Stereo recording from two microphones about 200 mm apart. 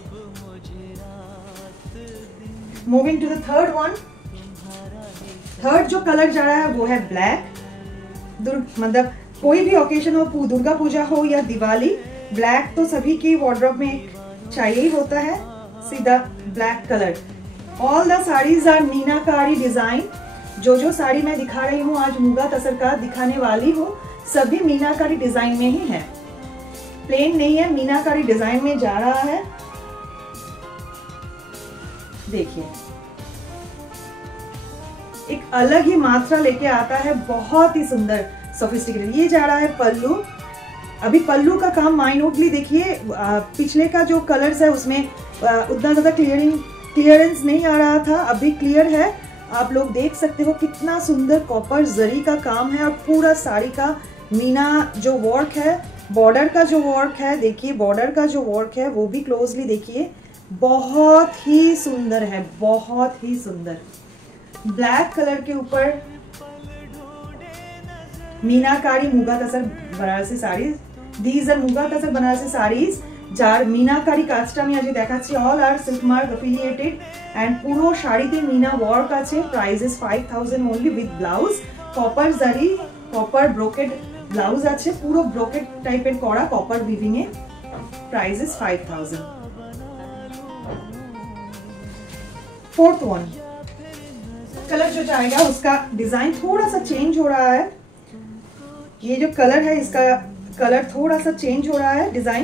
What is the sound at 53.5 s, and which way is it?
A woman's voice, 15° left (ahead or behind).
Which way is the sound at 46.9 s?
15° left (ahead or behind).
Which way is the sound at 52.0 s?
15° left (ahead or behind).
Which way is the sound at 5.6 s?
10° left (ahead or behind).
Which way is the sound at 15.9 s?
Centre (ahead or behind).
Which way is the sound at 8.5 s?
5° left (ahead or behind).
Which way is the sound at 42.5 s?
15° left (ahead or behind).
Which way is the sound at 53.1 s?
Centre (ahead or behind).